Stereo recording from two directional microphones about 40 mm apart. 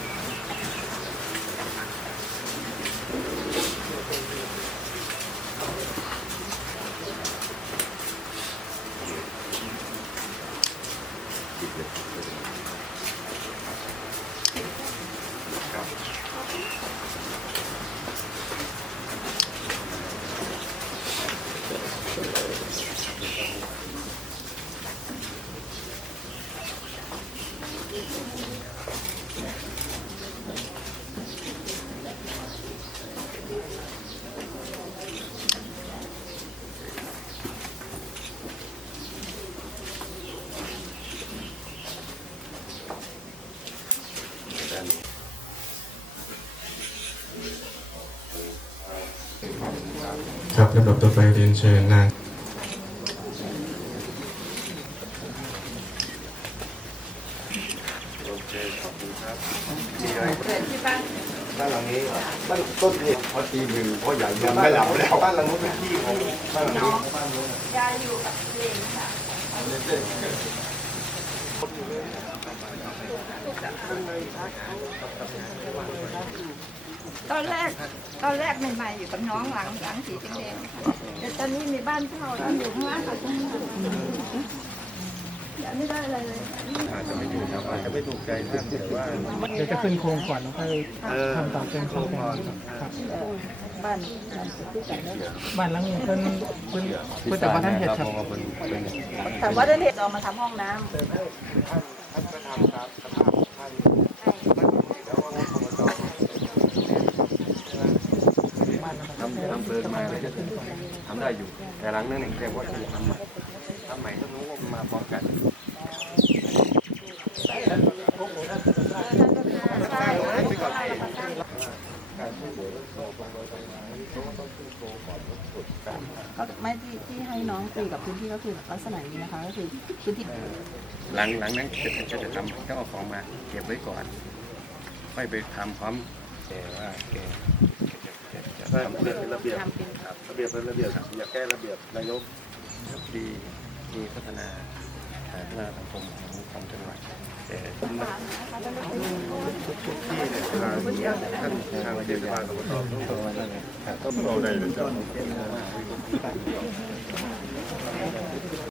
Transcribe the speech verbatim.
ครับลำดับต่อไปเรียนเชิญนางโอเคขอบคุณครับมีอะไรที่บ้านบ้านหลังนี้บ้านต้นเหตุพอตีหนึ่งเพราะใหญ่ยังไม่หลับแล้วบ้านหลังนู้นเป็นที่ของบ้านหลังนี้บ้านนู้นยายอยู่กับเลนค่ะตอนแรกตอนแรกใหม่ๆอยู่กับน้องหลังหลังสีแดงแต่ตอนนี้มีบ้านเช่าอยู่ข้างล่างค่ะอย่าไม่ได้อะไรเลยอาจจะไม่ถูกอาจจะไม่ถูกใจท่านแต่ว่าเดี๋ยวจะขึ้นโครงก่อนแล้วค่อยทำต่อเป็นโครงก่อนครับบ้านบ้านหลังนี้เพิ่นเพิ่นเพิ่นแต่ว่าท่านเห็ดครับแต่ว่าท่านเห็ดเรามาทำห้องน้ำท่านท่านก็ทำตามสภาพท่านทำทำเปิดมาเลยจะทำได้อยู่แต่หลังนั้นเองแต่ว่าจะทำใหม่ทำใหม่ก็รู้ว่ามาพร้อมกันการช่วยเหลือต่อไปก็ไม่ที่ที่ให้น้องคุยกับพื้นที่ก็คือลักษณะนี้นะคะก็คือพื้นที่หลังหลังนั้นจะจะจะทำก็เอาของมาเก็บไว้ก่อนค่อยไปทำพร้อมแต่ว่าแกทำเป็นระเบียบระเบียบเป็นระเบียบอย่าแก้ระเบียบนายกดีมีพัฒนาพัฒนาสังคมของของจังหวัดแต่ทุกที่เนี่ยเวลาท่านทางเทศบาลอบตต้องตัวนั่นเองต้องเอาได้เลยจ้ะ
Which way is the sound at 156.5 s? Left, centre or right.
Centre.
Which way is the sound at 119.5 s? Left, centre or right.
Centre.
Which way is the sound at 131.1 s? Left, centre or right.
Centre.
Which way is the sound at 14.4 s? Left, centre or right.
Left.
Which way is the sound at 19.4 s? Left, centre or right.
Left.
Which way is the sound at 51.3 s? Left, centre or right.
Left.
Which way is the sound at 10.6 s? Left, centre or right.
Left.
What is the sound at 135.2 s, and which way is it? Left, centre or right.
Speech, centre.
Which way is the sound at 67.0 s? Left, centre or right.
Left.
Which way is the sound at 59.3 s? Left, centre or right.
Centre.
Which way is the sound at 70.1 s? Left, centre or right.
Centre.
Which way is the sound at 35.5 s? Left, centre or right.
Left.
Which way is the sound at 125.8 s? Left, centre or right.
Centre.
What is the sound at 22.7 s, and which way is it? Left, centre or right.
Bird, centre.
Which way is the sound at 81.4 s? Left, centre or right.
Centre.